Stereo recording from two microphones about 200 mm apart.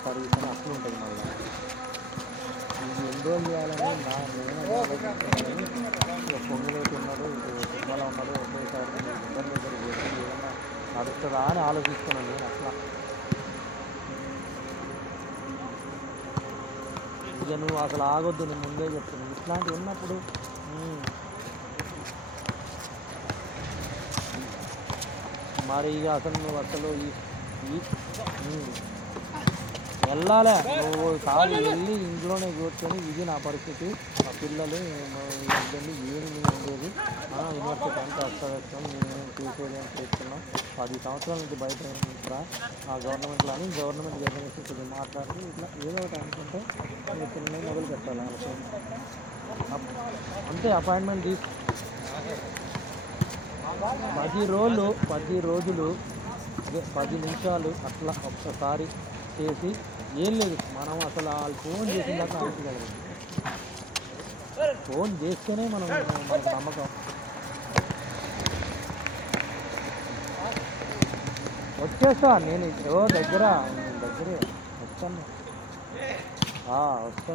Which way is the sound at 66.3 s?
15° right (ahead or behind).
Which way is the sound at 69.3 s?
55° right (ahead or behind).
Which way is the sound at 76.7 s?
30° right (ahead or behind).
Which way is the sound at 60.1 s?
35° right (ahead or behind).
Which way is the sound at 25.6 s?
25° right (ahead or behind).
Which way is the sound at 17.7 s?
30° right (ahead or behind).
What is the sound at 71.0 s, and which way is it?
Basketball bounce, 10° left (ahead or behind).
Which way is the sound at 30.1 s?
35° right (ahead or behind).